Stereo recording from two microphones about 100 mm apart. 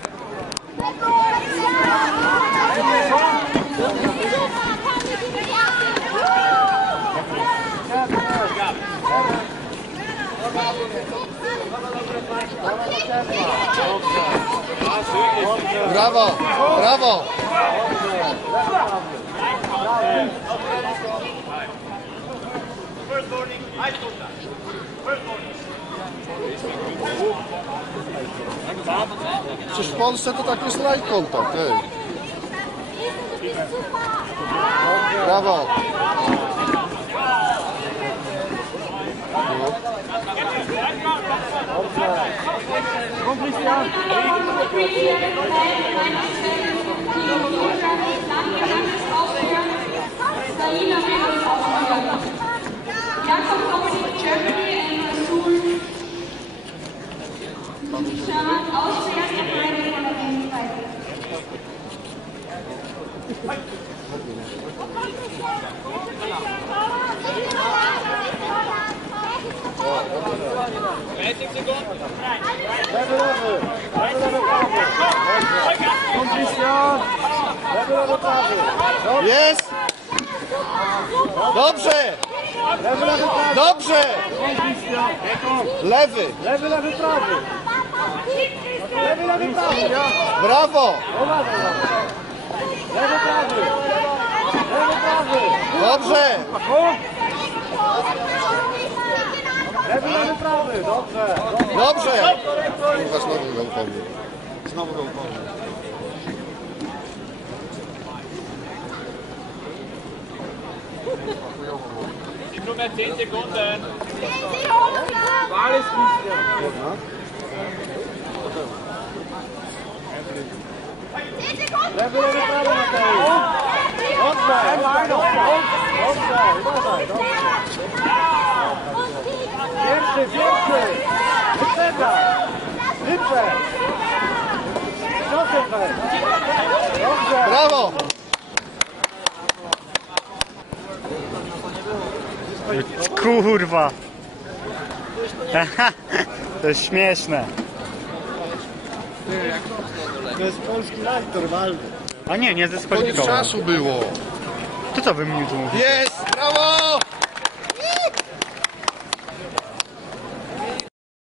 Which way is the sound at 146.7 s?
30° right (ahead or behind).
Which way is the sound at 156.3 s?
70° right (ahead or behind).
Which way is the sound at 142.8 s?
15° right (ahead or behind).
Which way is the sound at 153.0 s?
65° right (ahead or behind).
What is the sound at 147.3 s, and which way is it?
Speech, 20° right (ahead or behind).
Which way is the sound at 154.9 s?
15° right (ahead or behind).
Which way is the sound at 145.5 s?
15° right (ahead or behind).